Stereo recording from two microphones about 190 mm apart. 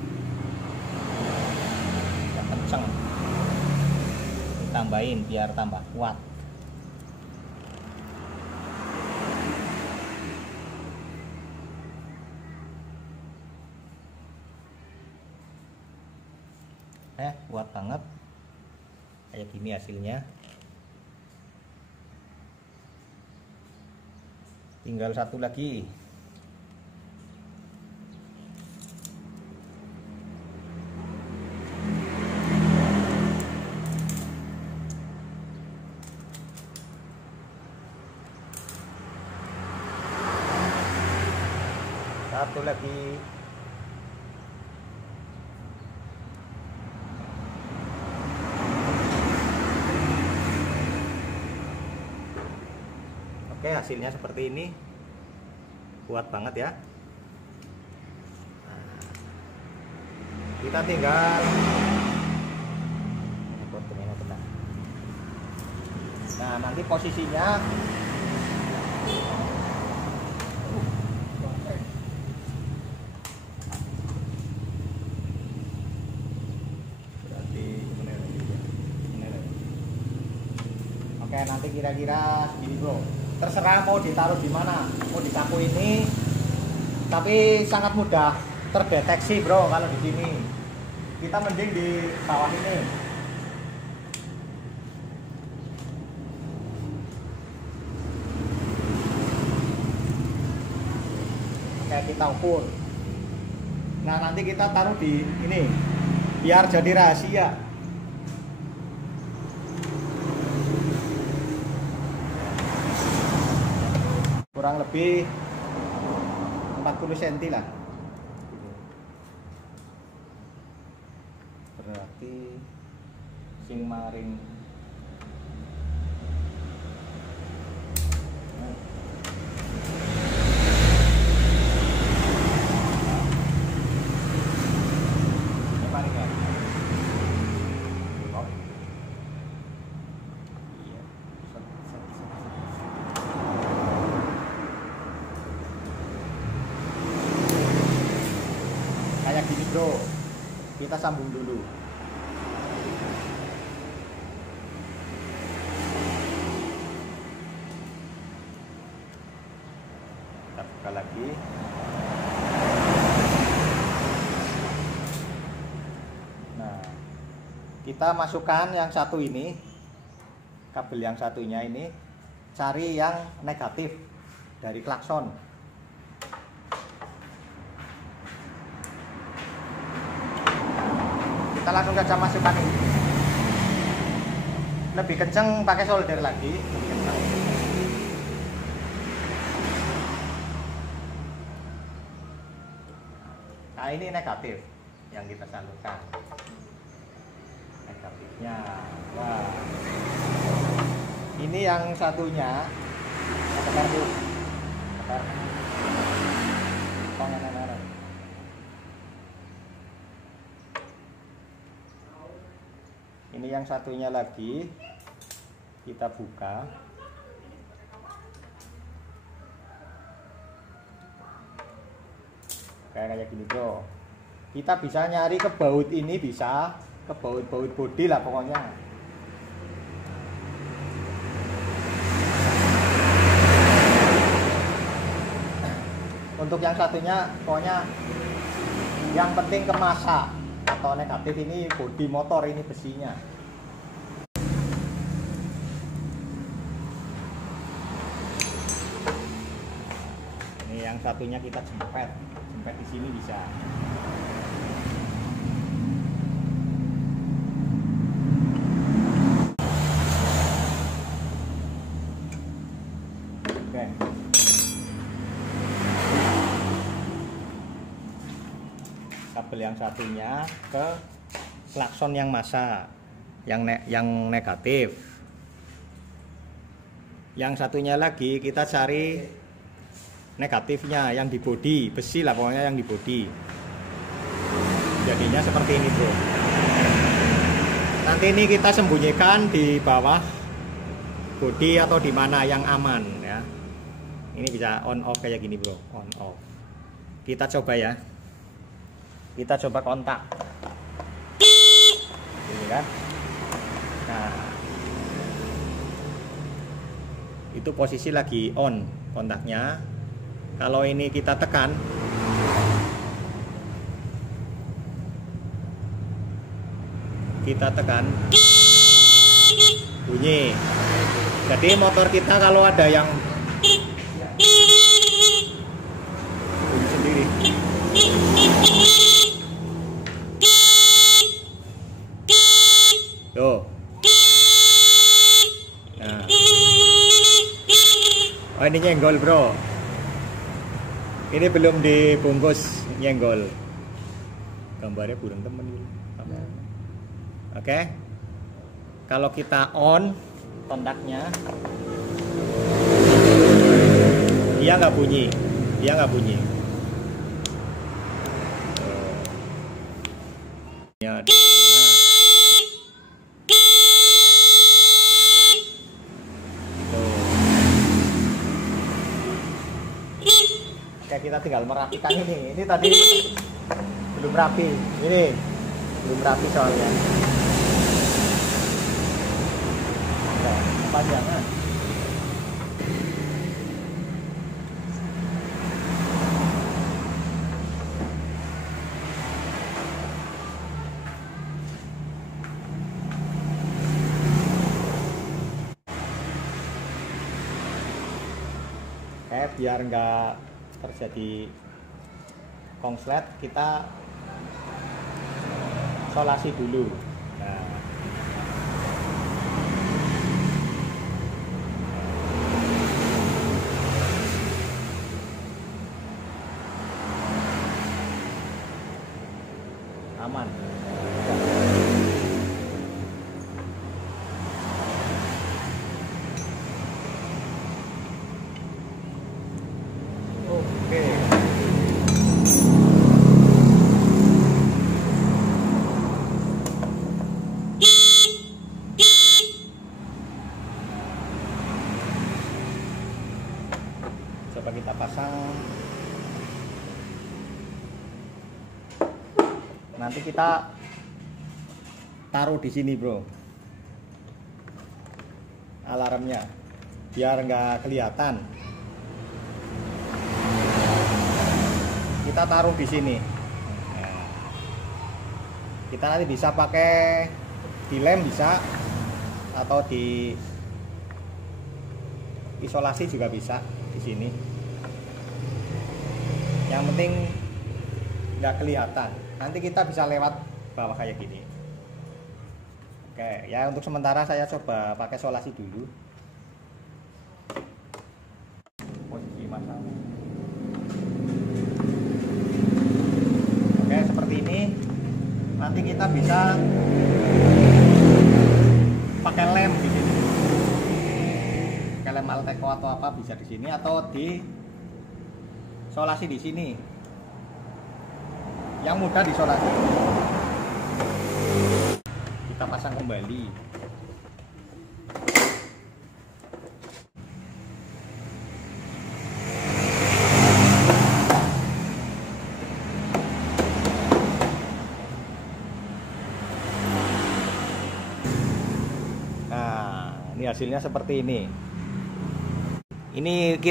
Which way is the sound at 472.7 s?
45° right (ahead or behind).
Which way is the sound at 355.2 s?
Centre (ahead or behind).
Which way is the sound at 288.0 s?
45° right (ahead or behind).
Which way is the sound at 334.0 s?
Centre (ahead or behind).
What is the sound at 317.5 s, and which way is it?
Speech, 40° right (ahead or behind).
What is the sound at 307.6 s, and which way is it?
Speech, 45° right (ahead or behind).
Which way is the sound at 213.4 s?
25° right (ahead or behind).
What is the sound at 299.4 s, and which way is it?
A man's voice, 10° right (ahead or behind).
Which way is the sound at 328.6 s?
Centre (ahead or behind).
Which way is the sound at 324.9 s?
Centre (ahead or behind).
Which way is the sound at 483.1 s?
45° right (ahead or behind).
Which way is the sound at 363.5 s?
Centre (ahead or behind).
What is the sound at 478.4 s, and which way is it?
A man's voice, 45° right (ahead or behind).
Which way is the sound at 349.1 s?
45° right (ahead or behind).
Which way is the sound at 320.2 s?
40° right (ahead or behind).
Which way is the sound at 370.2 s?
Centre (ahead or behind).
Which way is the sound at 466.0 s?
45° right (ahead or behind).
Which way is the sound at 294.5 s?
45° right (ahead or behind).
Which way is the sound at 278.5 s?
40° right (ahead or behind).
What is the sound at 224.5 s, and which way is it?
Speech, 30° right (ahead or behind).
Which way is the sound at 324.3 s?
Centre (ahead or behind).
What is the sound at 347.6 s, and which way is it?
Speech, 45° right (ahead or behind).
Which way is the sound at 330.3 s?
Centre (ahead or behind).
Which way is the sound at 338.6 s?
45° right (ahead or behind).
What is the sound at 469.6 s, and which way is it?
A man's voice, 45° right (ahead or behind).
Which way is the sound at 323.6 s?
Centre (ahead or behind).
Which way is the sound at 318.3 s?
5° left (ahead or behind).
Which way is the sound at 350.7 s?
Centre (ahead or behind).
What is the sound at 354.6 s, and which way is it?
Speech, 40° right (ahead or behind).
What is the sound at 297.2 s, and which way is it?
Speech, 50° right (ahead or behind).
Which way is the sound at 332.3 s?
Centre (ahead or behind).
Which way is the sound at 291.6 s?
45° right (ahead or behind).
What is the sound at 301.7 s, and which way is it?
Vehicle, centre (ahead or behind).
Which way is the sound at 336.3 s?
Centre (ahead or behind).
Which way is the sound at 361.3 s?
Centre (ahead or behind).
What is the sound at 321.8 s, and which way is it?
Speech, 45° right (ahead or behind).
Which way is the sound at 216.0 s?
25° right (ahead or behind).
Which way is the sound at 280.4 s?
45° right (ahead or behind).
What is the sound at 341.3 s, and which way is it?
Speech, 45° right (ahead or behind).